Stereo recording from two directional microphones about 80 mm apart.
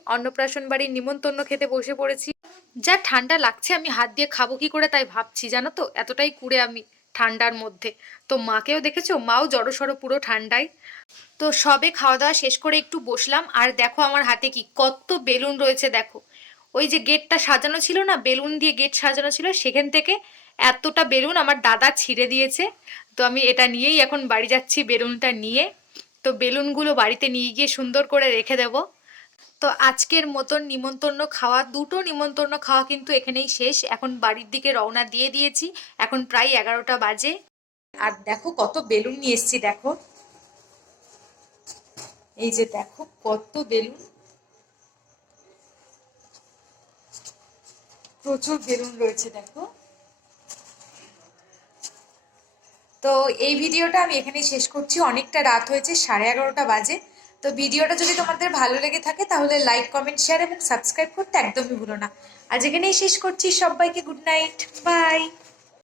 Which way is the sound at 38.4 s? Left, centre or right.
Centre.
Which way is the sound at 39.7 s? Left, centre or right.
Right.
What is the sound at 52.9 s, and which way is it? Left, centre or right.
A woman's voice, centre.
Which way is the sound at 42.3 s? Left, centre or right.
Left.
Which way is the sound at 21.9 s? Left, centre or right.
Left.